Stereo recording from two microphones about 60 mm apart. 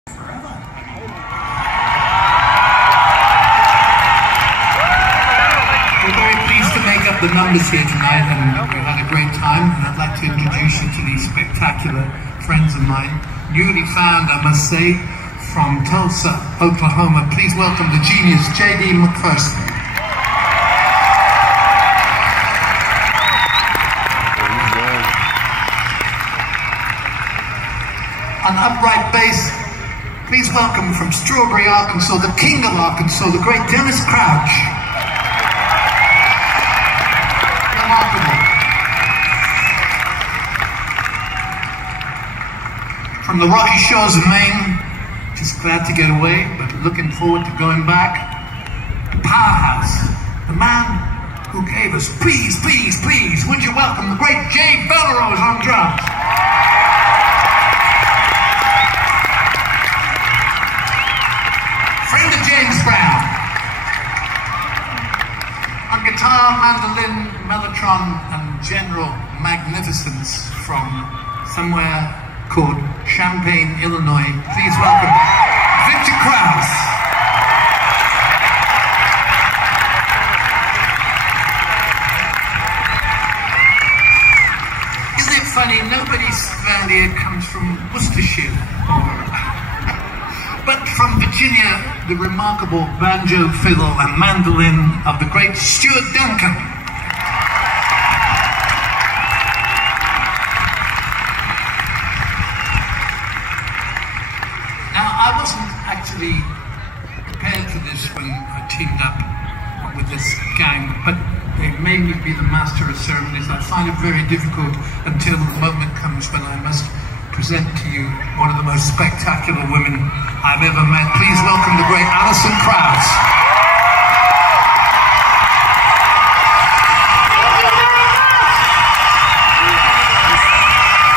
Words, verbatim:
We're very pleased to make up the numbers here tonight, and we've had a great time, and I'd like to introduce you to these spectacular friends of mine, newly found, I must say, from Tulsa, Oklahoma. Please welcome the genius J D McPherson. On upright bass, please welcome from Strawberry, Arkansas, the king of Arkansas, the great Dennis Crouch. Remarkable. From the rocky shores of Maine, just glad to get away, but looking forward to going back. The powerhouse, the man who gave us please, please, please, would you welcome the great Jay Bellerose on drums. Friend of James Brown. On guitar, mandolin, mellotron, and general magnificence from somewhere called Champaign, Illinois. Please welcome Victor Krause. Isn't it funny? Nobody's around here comes from Worcestershire or but from Virginia, the remarkable banjo, fiddle, and mandolin of the great Stuart Duncan. Now, I wasn't actually prepared for this when I teamed up with this gang, but they made me be the master of ceremonies. I find it very difficult until the moment comes when I must present to you one of the most spectacular women I've ever met. Please welcome the great Alison Krauss.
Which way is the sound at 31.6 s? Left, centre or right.
Left.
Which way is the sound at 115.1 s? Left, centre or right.
Left.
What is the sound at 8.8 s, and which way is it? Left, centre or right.
A man's voice, left.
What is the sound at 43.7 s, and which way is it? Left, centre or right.
A man's voice, left.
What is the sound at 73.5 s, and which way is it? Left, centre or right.
A man's voice, left.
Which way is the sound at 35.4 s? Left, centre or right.
Left.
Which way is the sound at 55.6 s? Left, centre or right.
Left.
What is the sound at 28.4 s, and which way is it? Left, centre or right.
A man's voice, left.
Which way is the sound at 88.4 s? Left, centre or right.
Left.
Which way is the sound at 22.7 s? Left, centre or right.
Left.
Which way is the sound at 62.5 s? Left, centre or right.
Left.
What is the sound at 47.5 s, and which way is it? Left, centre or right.
Speech, left.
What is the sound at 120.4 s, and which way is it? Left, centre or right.
A man's voice, left.